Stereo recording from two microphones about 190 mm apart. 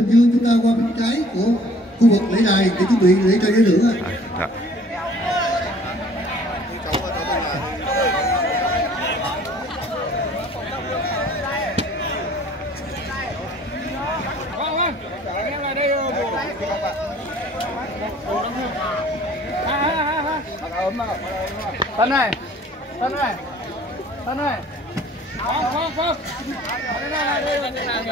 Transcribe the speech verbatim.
Dương chúng ta qua bên trái của khu vực lễ đài để chuẩn bị lễ trao giải thưởng. À, Tân này, Tân này, Tân này. Không, không, không.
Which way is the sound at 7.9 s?
90° left.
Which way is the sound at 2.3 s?
90° left.